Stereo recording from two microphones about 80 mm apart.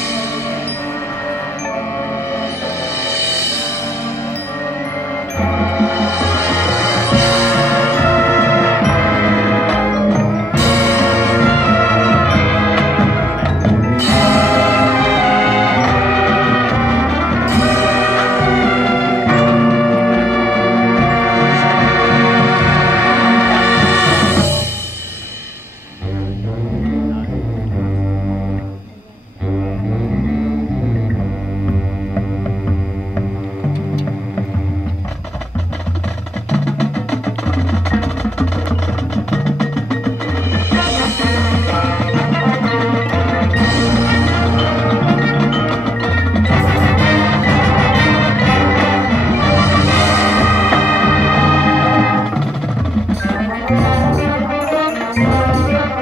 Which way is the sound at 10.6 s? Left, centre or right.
Left.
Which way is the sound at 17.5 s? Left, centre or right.
Right.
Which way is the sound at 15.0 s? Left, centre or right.
Centre.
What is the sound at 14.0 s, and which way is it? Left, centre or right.
Music, right.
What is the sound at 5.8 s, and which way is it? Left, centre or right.
Music, left.